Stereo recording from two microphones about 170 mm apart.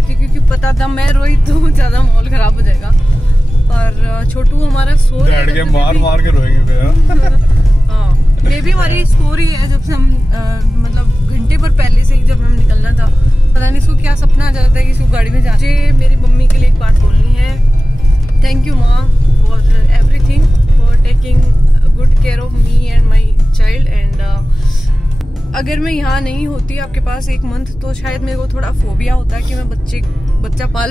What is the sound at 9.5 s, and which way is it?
Speech, 20° right (ahead or behind).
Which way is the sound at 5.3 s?
80° left.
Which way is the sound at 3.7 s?
10° left (ahead or behind).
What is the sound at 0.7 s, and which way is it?
Speech, 5° left (ahead or behind).